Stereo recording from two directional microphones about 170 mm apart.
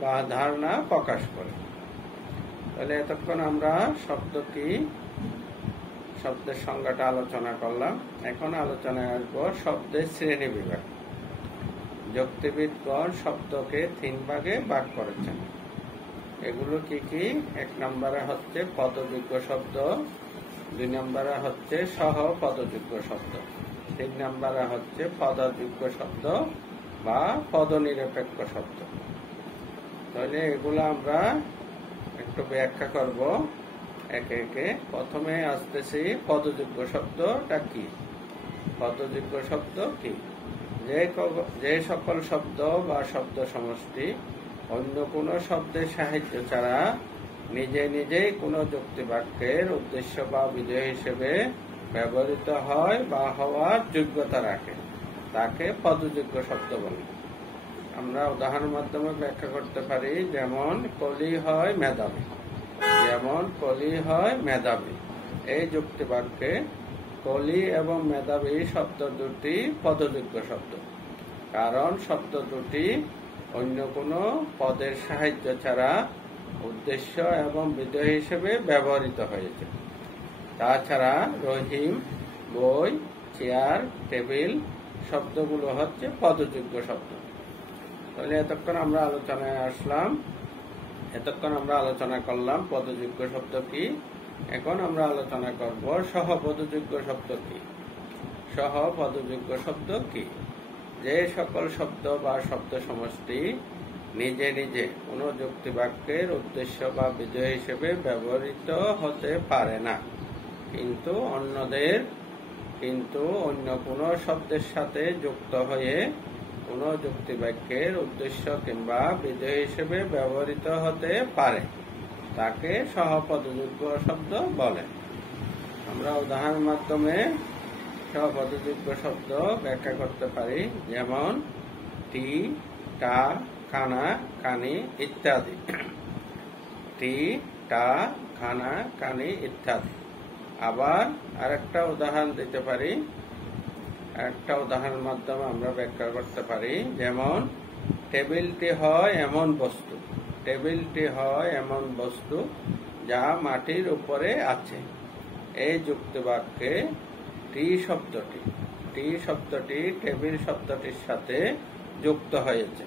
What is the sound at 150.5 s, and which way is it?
Speech, 5° left (ahead or behind).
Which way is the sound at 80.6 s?
5° left (ahead or behind).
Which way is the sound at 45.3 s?
Centre (ahead or behind).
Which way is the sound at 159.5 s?
5° left (ahead or behind).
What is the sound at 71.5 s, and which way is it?
Speech, centre (ahead or behind).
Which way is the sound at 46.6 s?
5° left (ahead or behind).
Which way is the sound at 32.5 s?
Centre (ahead or behind).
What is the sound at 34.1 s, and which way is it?
Speech, 5° left (ahead or behind).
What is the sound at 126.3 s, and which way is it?
Speech, centre (ahead or behind).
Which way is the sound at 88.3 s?
Centre (ahead or behind).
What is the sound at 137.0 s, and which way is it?
Speech, 5° left (ahead or behind).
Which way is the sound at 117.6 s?
5° left (ahead or behind).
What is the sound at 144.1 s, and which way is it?
Speech, 5° left (ahead or behind).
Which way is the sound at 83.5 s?
5° left (ahead or behind).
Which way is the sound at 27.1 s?
Centre (ahead or behind).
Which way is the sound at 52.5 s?
Centre (ahead or behind).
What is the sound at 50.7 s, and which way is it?
Speech, centre (ahead or behind).